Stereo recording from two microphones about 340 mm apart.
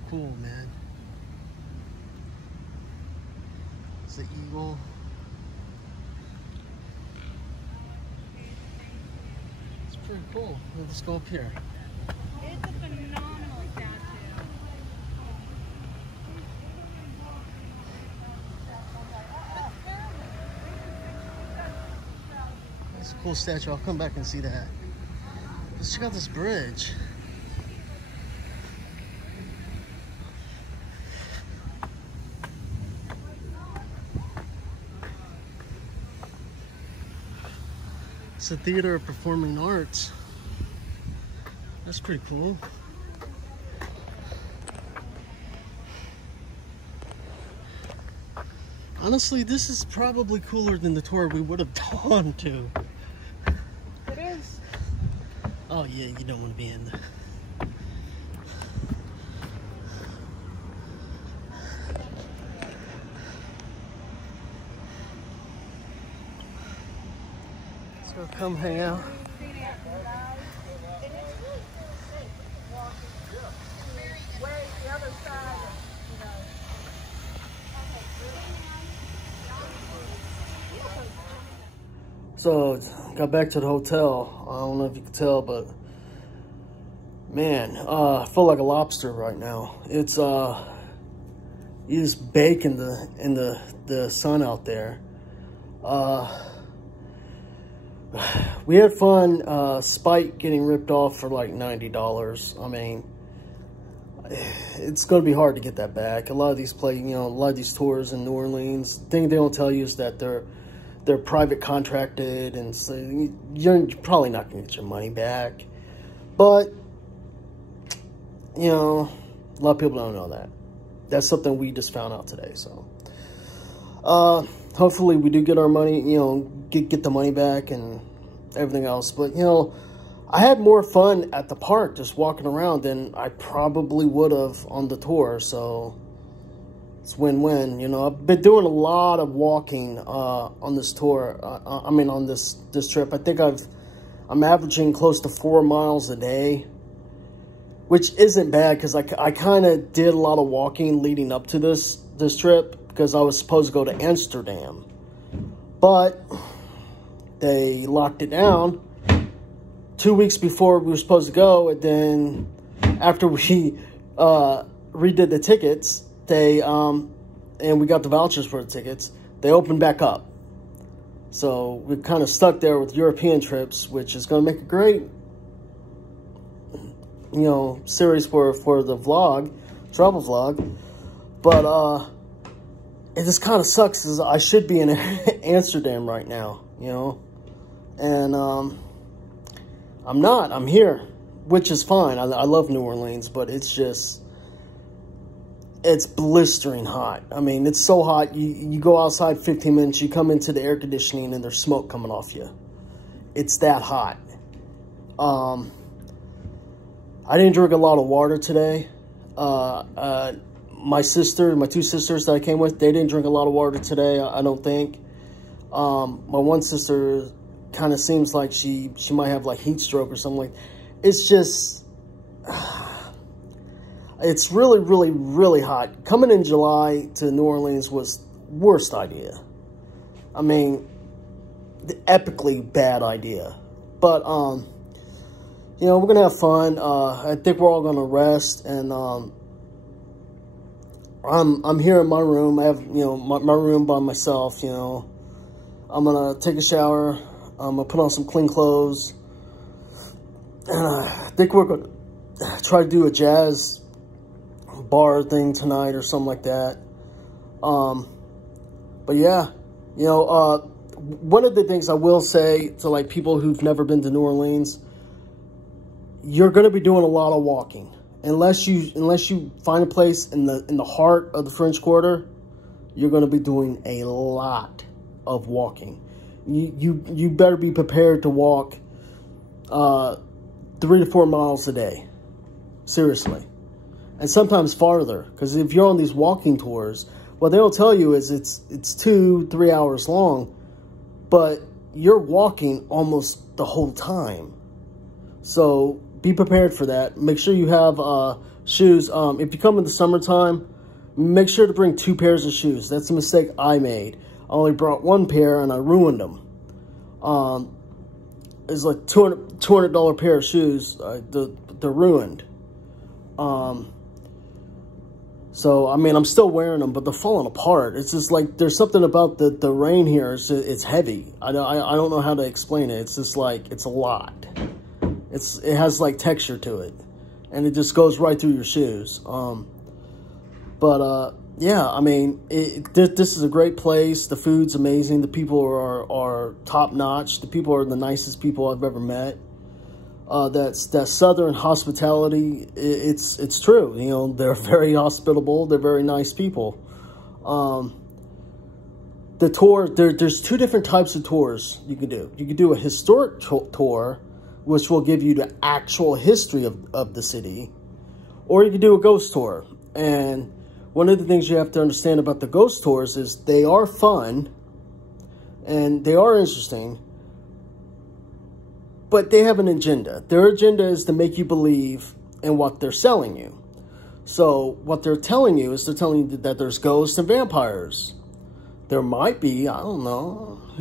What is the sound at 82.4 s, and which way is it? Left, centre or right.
Speech, centre.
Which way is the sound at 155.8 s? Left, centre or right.
Centre.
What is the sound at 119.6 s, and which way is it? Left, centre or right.
A man's voice, centre.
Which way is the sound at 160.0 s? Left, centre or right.
Centre.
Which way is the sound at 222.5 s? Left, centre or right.
Centre.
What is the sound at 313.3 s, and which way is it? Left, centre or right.
Speech, centre.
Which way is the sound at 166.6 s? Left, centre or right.
Centre.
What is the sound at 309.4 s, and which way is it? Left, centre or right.
Speech, centre.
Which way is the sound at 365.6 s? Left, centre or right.
Centre.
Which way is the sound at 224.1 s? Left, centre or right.
Centre.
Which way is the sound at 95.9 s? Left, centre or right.
Centre.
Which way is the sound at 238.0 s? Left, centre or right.
Centre.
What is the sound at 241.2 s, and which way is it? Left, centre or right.
A man's voice, centre.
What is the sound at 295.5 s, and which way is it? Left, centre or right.
Speech, centre.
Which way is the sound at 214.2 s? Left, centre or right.
Centre.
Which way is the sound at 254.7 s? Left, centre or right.
Centre.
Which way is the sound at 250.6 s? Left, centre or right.
Centre.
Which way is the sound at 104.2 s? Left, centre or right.
Centre.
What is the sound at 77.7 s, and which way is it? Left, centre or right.
Vehicle, centre.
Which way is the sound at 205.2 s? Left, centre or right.
Centre.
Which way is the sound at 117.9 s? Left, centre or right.
Centre.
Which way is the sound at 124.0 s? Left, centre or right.
Centre.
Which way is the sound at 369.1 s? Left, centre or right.
Centre.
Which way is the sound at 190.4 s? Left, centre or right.
Centre.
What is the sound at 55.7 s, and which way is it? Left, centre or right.
Speech, centre.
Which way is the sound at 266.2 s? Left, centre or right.
Centre.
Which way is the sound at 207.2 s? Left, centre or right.
Centre.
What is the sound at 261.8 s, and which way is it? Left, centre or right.
A man's voice, centre.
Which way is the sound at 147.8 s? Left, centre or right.
Centre.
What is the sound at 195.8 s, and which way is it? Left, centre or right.
Speech, centre.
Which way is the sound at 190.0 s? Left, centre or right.
Centre.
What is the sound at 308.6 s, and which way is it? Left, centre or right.
Speech, centre.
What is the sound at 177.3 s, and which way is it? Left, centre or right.
Speech, centre.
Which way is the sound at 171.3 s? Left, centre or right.
Centre.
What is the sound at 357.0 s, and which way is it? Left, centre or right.
A man's voice, centre.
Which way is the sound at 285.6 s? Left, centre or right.
Centre.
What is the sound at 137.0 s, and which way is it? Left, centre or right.
A man's voice, centre.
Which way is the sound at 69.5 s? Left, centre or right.
Right.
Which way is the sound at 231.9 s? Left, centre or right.
Centre.